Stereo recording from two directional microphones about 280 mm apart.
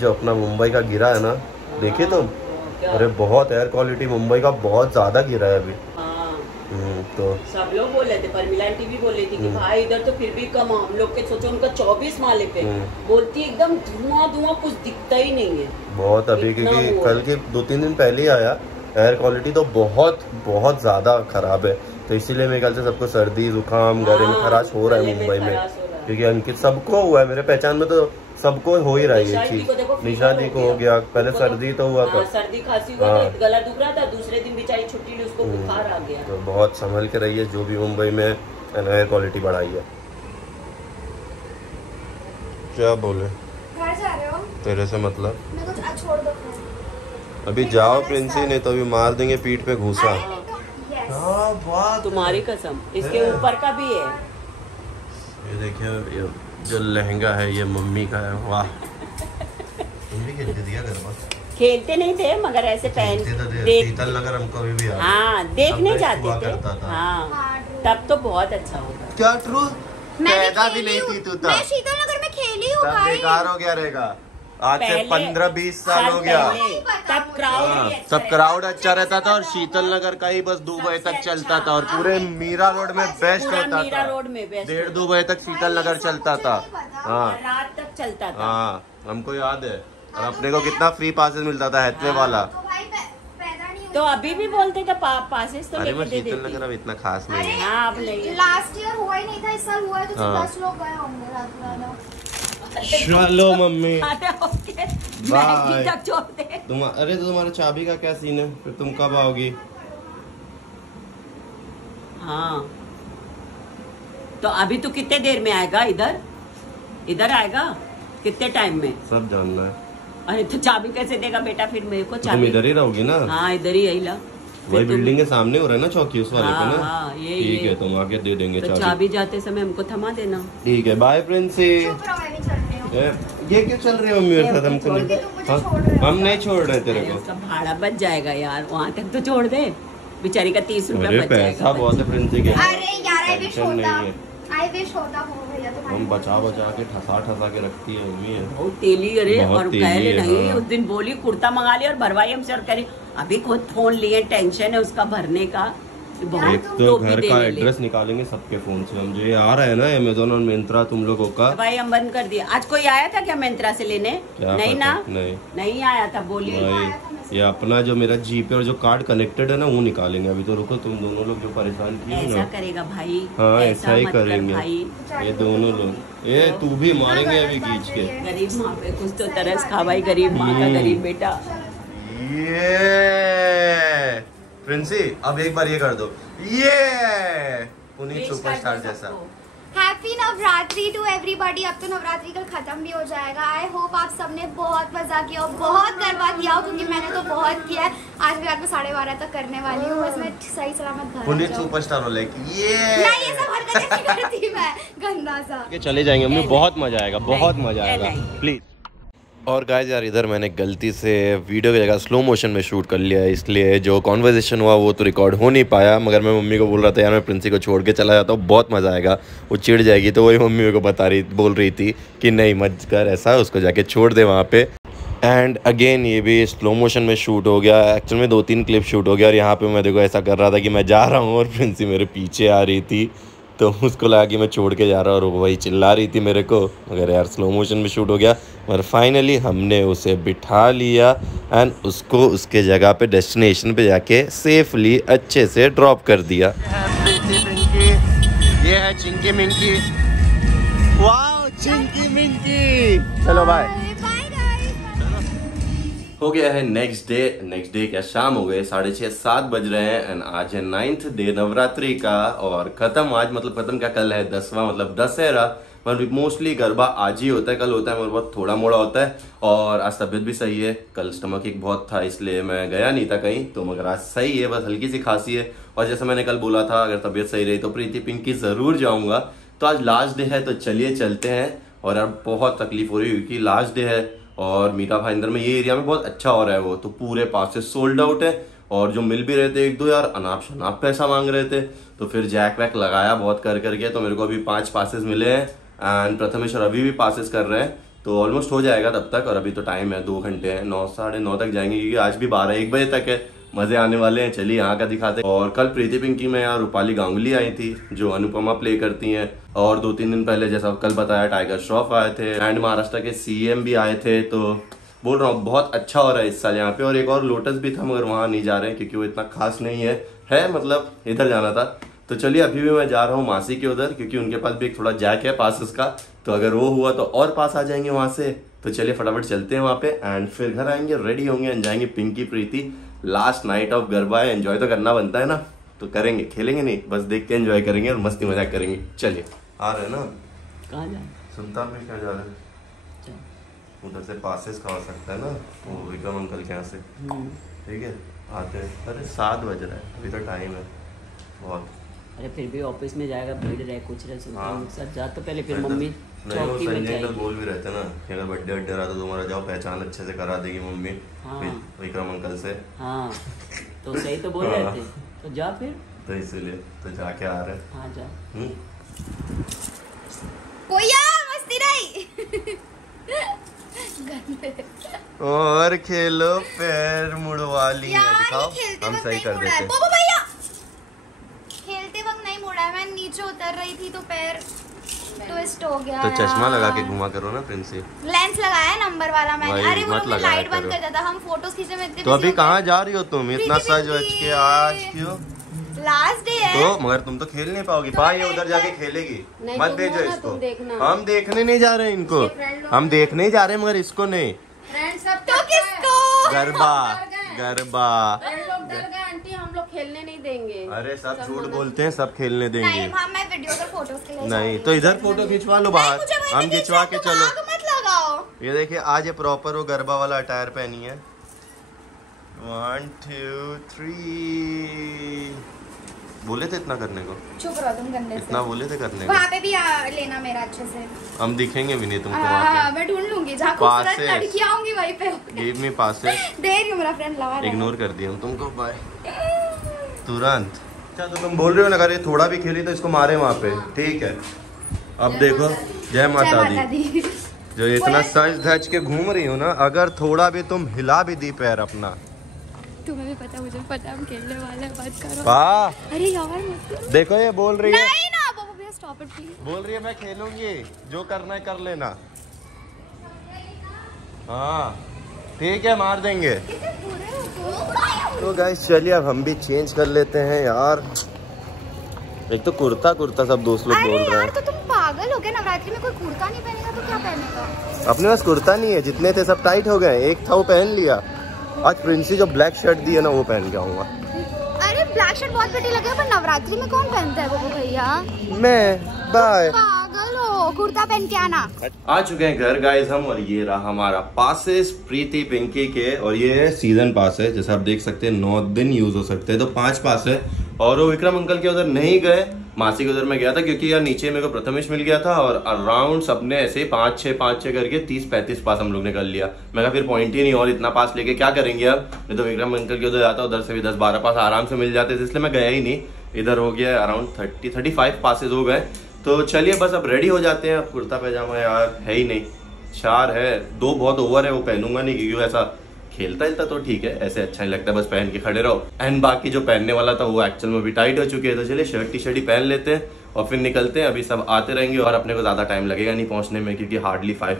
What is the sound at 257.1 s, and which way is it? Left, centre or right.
Speech, centre.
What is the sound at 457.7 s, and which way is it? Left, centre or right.
Children playing, centre.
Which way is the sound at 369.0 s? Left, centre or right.
Centre.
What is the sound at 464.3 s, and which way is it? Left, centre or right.
Speech, centre.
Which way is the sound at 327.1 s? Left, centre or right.
Centre.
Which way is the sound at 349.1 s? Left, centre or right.
Centre.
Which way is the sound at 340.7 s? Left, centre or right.
Centre.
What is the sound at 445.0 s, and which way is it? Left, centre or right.
A man's voice, right.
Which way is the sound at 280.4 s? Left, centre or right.
Centre.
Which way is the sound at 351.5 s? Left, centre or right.
Centre.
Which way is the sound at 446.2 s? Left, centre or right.
Centre.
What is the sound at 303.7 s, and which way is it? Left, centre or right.
Speech, centre.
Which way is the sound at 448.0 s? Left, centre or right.
Centre.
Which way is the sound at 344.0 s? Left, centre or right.
Centre.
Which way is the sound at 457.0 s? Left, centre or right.
Centre.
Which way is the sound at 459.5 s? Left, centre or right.
Centre.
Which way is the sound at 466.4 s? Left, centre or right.
Centre.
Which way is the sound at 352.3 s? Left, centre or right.
Centre.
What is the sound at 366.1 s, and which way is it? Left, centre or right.
Speech, centre.